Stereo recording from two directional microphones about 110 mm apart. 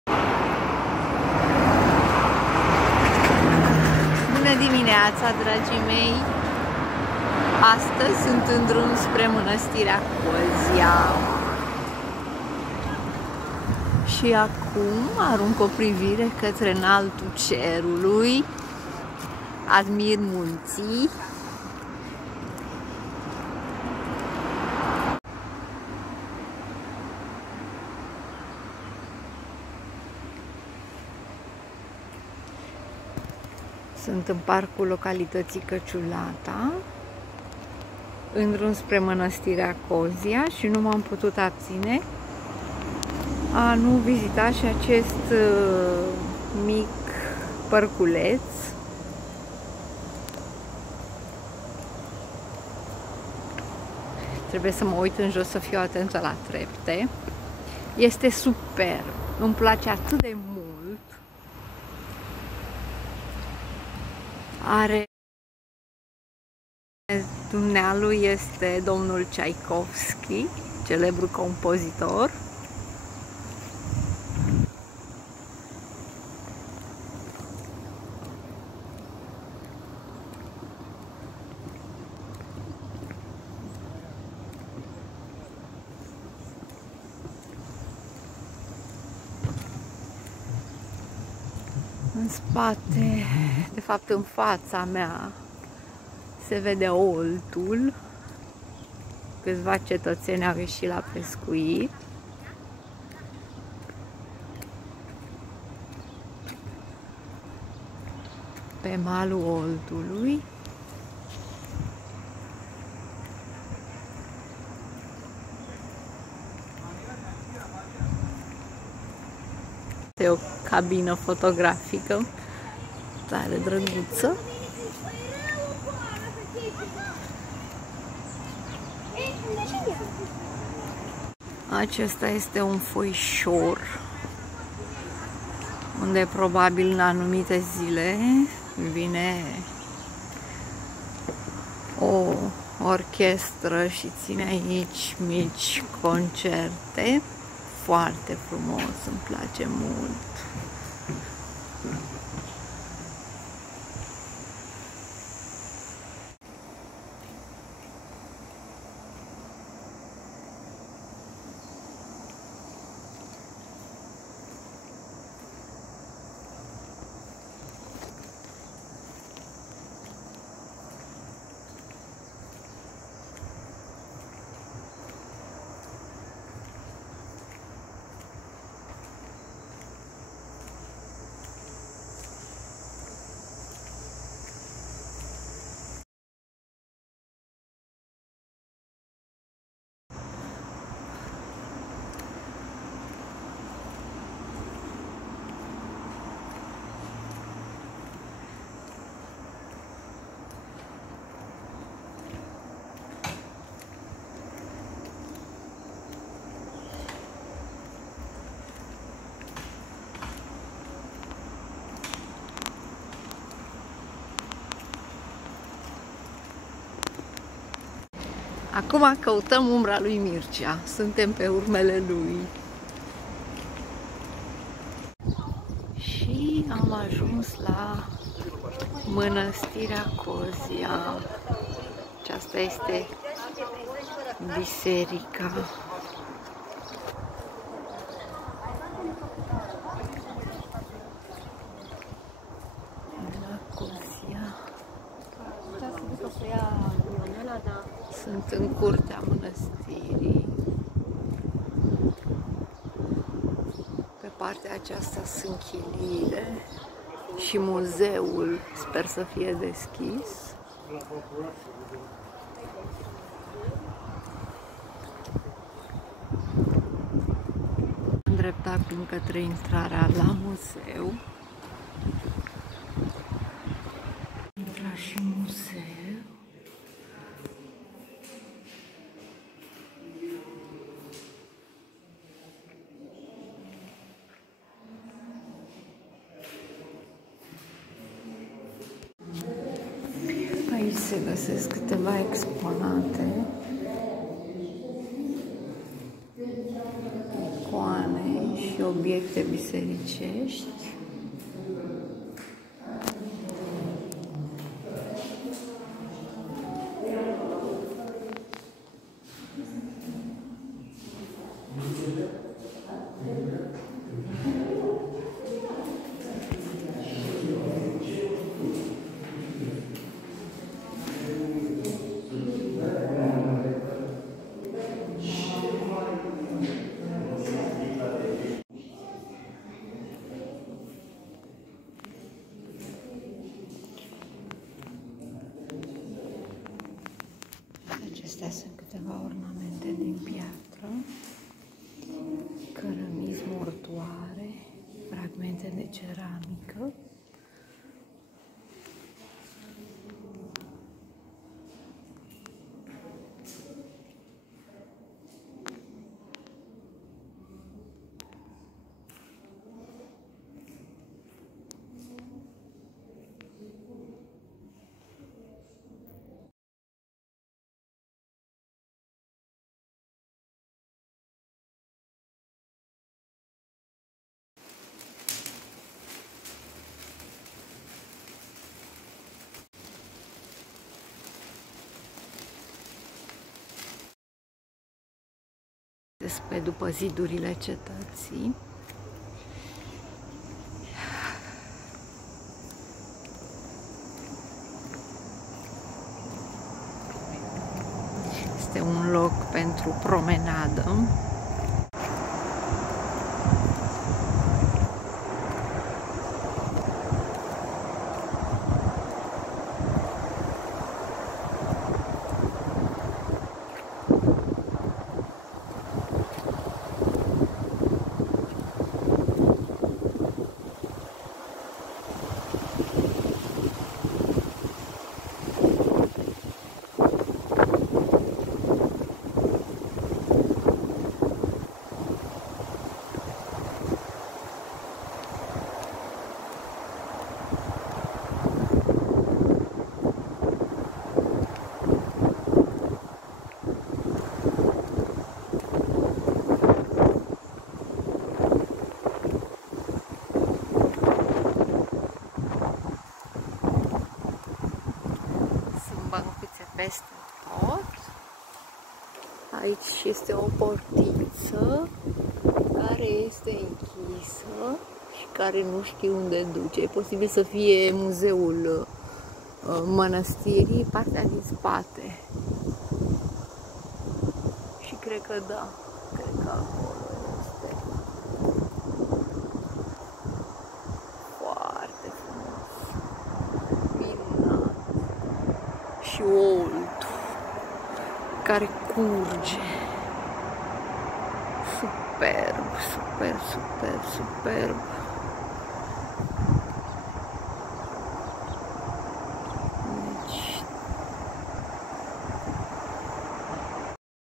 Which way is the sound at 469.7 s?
30° right (ahead or behind).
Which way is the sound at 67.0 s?
15° left (ahead or behind).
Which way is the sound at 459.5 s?
25° right (ahead or behind).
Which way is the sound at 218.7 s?
10° left (ahead or behind).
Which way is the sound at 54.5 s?
10° left (ahead or behind).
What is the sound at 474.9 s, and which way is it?
Speech, 10° left (ahead or behind).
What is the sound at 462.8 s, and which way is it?
Speech, 50° right (ahead or behind).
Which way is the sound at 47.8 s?
5° left (ahead or behind).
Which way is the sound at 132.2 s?
20° left (ahead or behind).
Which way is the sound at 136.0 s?
Centre (ahead or behind).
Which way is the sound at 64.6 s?
Centre (ahead or behind).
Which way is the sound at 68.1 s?
10° left (ahead or behind).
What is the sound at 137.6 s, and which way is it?
Speech, 5° left (ahead or behind).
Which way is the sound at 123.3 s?
Centre (ahead or behind).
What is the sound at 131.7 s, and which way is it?
Speech, 5° left (ahead or behind).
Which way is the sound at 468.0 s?
30° right (ahead or behind).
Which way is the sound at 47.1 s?
20° left (ahead or behind).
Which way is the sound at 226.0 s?
5° left (ahead or behind).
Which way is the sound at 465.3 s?
50° right (ahead or behind).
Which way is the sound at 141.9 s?
Centre (ahead or behind).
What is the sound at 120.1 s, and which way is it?
Speech, centre (ahead or behind).